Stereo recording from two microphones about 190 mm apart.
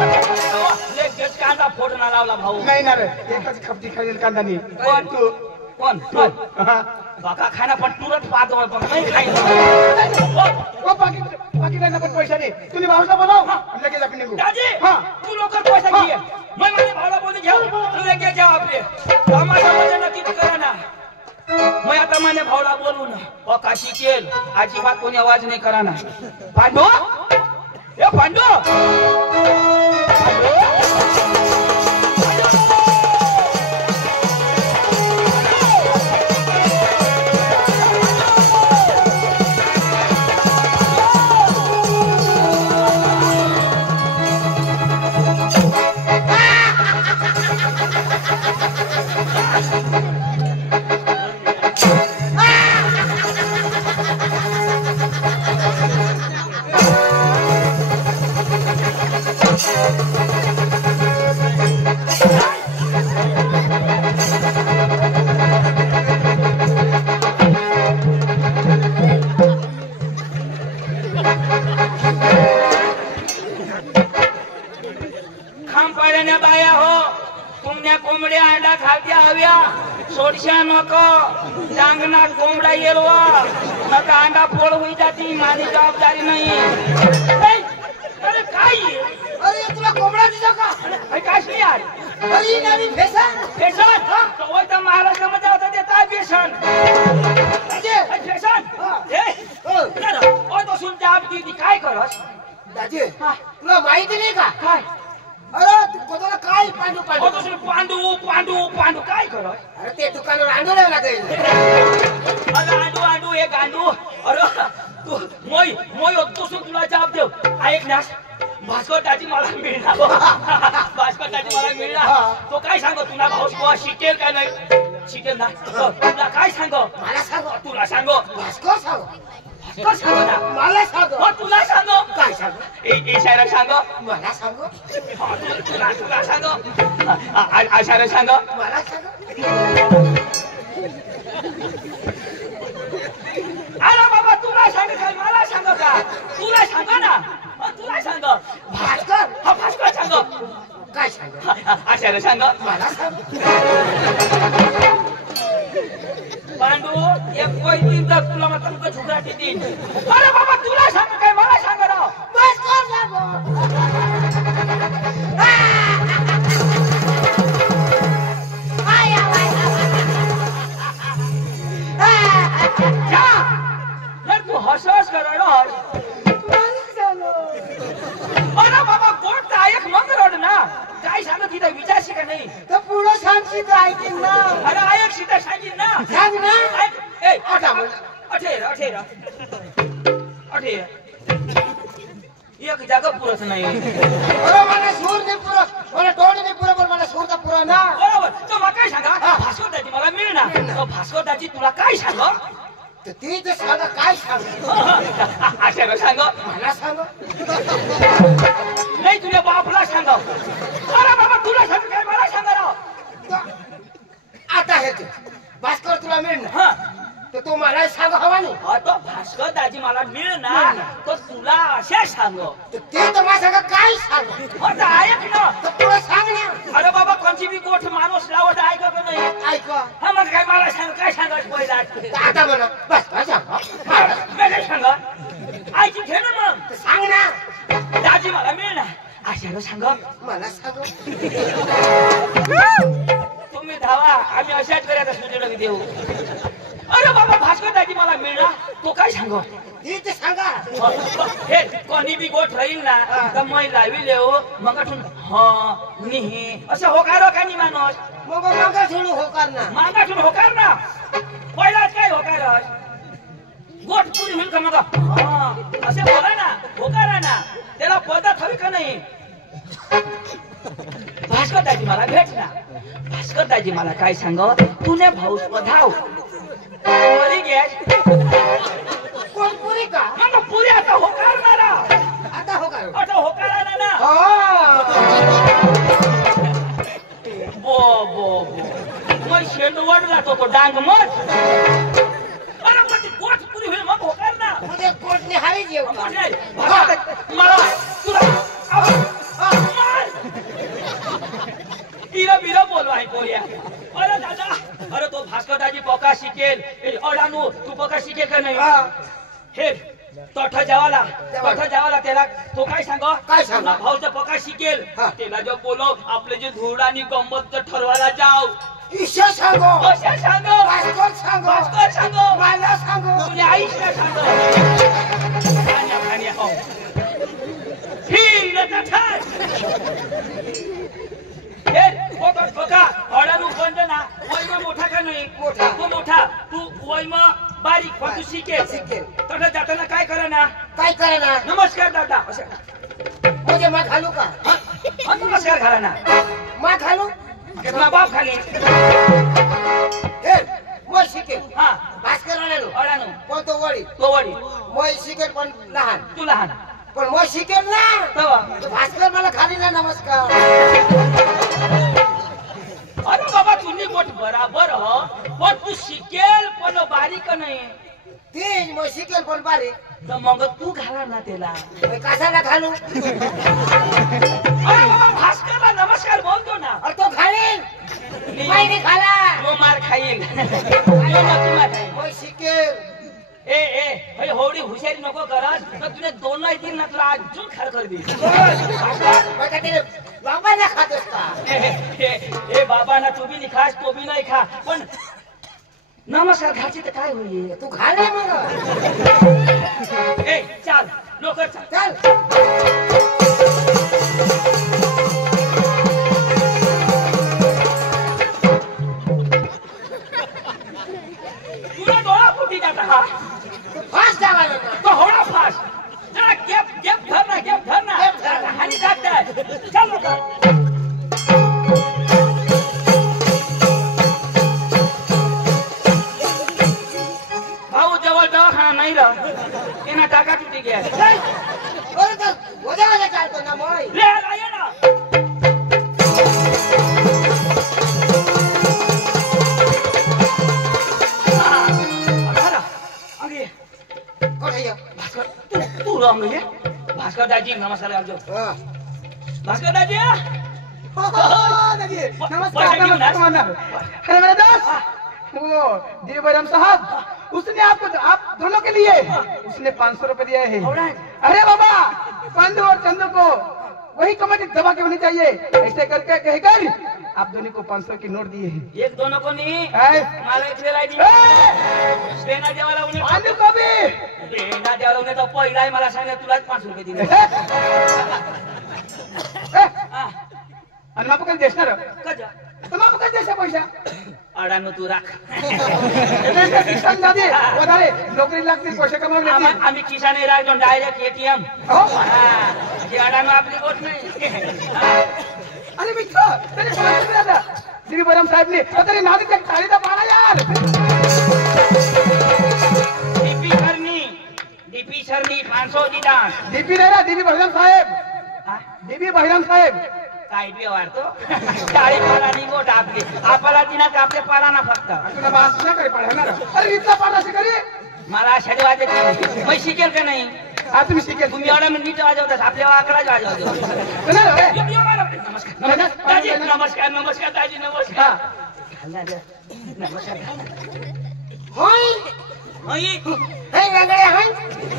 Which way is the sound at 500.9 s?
50° right (ahead or behind).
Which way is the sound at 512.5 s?
55° right (ahead or behind).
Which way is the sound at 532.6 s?
Centre (ahead or behind).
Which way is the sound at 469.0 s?
55° right (ahead or behind).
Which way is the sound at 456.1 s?
50° right (ahead or behind).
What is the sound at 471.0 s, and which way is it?
Speech, 55° right (ahead or behind).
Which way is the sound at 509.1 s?
55° right (ahead or behind).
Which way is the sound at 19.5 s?
50° right (ahead or behind).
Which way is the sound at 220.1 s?
10° left (ahead or behind).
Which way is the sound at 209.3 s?
50° right (ahead or behind).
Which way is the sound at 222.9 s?
45° right (ahead or behind).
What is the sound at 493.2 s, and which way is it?
Speech, 55° right (ahead or behind).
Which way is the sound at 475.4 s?
50° right (ahead or behind).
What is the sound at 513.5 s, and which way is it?
Speech, 50° right (ahead or behind).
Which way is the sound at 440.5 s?
45° right (ahead or behind).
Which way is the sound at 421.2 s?
45° right (ahead or behind).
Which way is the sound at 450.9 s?
25° right (ahead or behind).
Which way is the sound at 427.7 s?
50° right (ahead or behind).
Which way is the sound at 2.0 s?
45° right (ahead or behind).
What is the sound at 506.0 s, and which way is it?
Speech, 50° right (ahead or behind).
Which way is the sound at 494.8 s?
50° right (ahead or behind).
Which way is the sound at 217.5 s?
5° right (ahead or behind).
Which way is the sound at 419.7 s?
10° left (ahead or behind).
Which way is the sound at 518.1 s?
50° right (ahead or behind).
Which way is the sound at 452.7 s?
50° right (ahead or behind).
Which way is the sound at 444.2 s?
50° right (ahead or behind).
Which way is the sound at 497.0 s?
50° right (ahead or behind).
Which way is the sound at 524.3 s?
50° right (ahead or behind).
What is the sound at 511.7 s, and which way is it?
Music, 50° right (ahead or behind).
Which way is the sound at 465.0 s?
50° right (ahead or behind).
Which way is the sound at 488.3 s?
50° right (ahead or behind).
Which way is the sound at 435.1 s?
50° right (ahead or behind).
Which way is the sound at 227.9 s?
45° right (ahead or behind).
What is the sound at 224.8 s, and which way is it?
Music, 45° right (ahead or behind).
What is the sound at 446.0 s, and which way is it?
A man's voice, 50° right (ahead or behind).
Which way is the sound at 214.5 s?
5° right (ahead or behind).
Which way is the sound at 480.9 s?
50° right (ahead or behind).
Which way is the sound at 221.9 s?
10° left (ahead or behind).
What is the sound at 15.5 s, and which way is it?
A man's voice, 45° right (ahead or behind).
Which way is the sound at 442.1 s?
55° right (ahead or behind).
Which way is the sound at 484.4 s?
50° right (ahead or behind).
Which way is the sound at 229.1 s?
50° right (ahead or behind).